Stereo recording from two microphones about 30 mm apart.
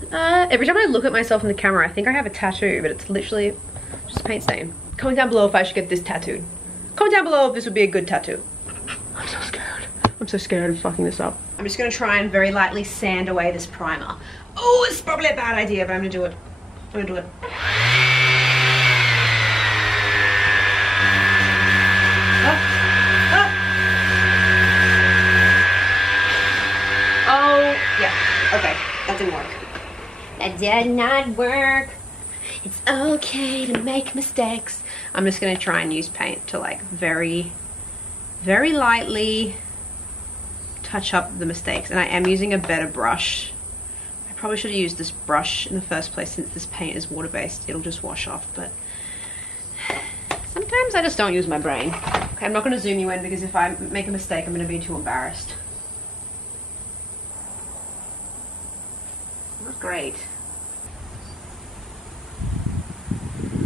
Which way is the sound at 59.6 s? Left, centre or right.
Centre.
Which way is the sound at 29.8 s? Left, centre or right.
Centre.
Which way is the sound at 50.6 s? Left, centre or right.
Left.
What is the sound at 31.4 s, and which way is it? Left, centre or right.
Female singing, centre.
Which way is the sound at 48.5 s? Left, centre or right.
Centre.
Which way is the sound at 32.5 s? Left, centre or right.
Left.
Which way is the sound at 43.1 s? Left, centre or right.
Left.